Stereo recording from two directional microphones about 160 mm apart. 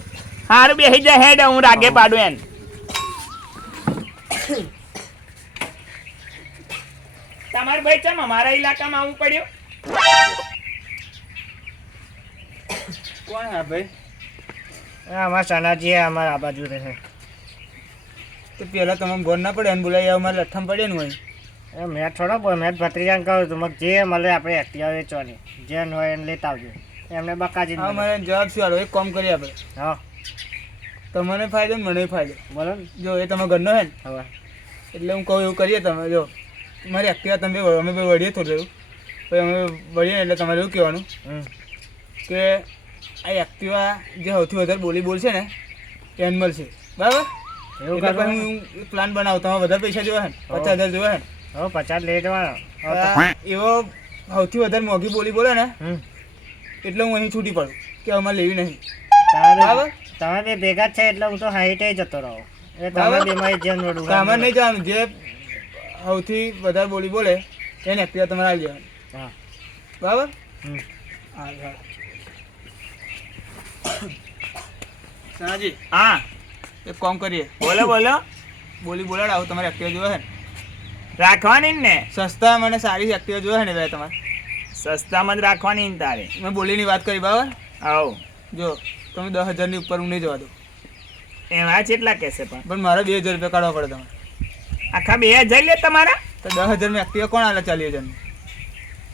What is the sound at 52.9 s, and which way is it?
Speech, 20° right (ahead or behind).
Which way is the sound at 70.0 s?
15° right (ahead or behind).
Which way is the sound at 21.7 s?
10° left (ahead or behind).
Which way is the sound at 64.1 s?
15° right (ahead or behind).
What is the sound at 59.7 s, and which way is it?
Speech, 15° right (ahead or behind).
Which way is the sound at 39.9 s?
15° right (ahead or behind).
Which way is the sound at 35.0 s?
15° right (ahead or behind).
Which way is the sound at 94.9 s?
15° right (ahead or behind).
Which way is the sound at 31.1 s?
15° right (ahead or behind).